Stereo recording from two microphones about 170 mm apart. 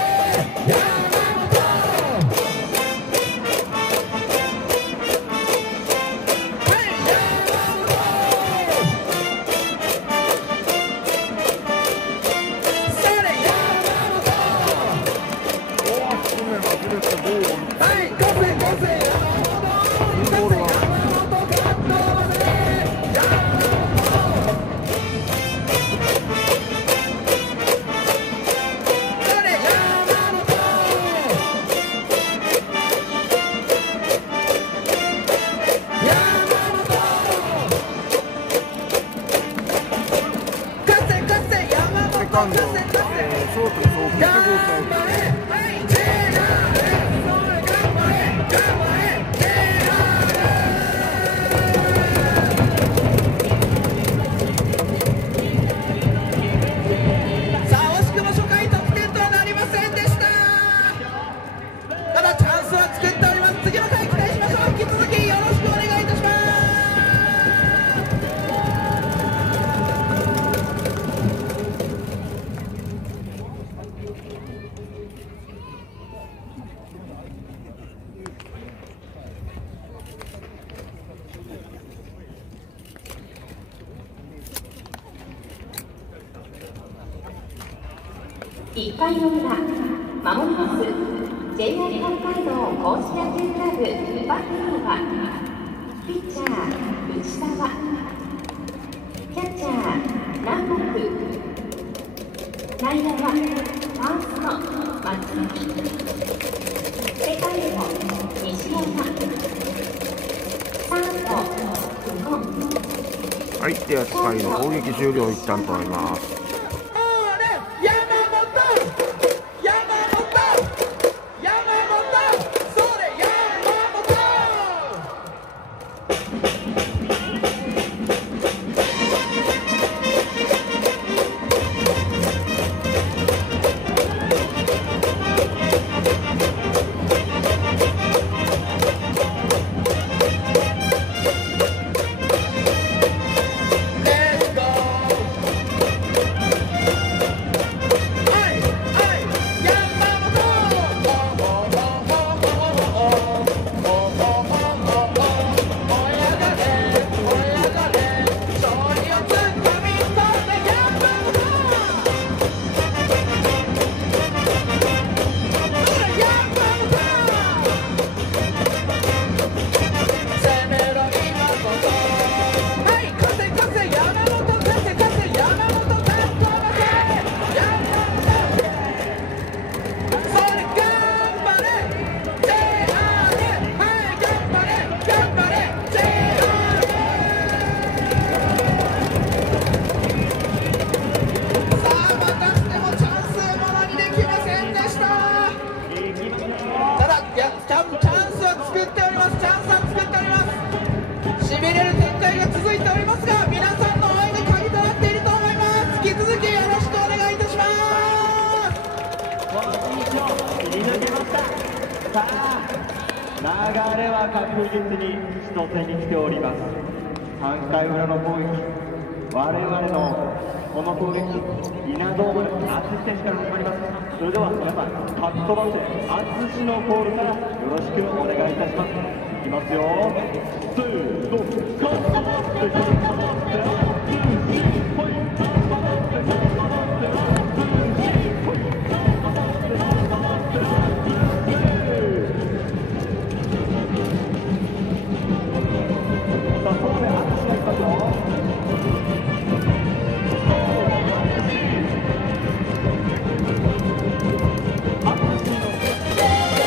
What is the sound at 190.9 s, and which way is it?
Sewing machine, 35° right (ahead or behind).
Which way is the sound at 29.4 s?
50° right (ahead or behind).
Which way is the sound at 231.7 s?
40° right (ahead or behind).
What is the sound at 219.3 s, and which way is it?
Speech, 35° right (ahead or behind).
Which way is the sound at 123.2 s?
50° right (ahead or behind).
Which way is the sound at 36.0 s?
45° right (ahead or behind).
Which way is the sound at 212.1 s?
40° right (ahead or behind).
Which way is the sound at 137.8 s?
40° right (ahead or behind).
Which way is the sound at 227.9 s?
35° right (ahead or behind).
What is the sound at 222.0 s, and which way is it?
Speech, 40° right (ahead or behind).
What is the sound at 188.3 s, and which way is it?
Run, 40° right (ahead or behind).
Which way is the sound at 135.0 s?
40° right (ahead or behind).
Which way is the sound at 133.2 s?
75° right (ahead or behind).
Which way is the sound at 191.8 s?
60° right (ahead or behind).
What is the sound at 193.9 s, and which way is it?
Music, 55° right (ahead or behind).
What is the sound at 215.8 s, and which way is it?
Speech, 35° right (ahead or behind).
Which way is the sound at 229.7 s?
35° right (ahead or behind).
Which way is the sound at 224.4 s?
35° right (ahead or behind).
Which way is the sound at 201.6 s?
55° right (ahead or behind).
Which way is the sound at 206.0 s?
55° right (ahead or behind).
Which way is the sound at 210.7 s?
35° right (ahead or behind).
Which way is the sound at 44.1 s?
50° right (ahead or behind).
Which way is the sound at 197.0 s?
55° right (ahead or behind).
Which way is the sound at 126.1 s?
40° right (ahead or behind).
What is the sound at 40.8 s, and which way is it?
Music, 55° right (ahead or behind).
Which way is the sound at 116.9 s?
60° right (ahead or behind).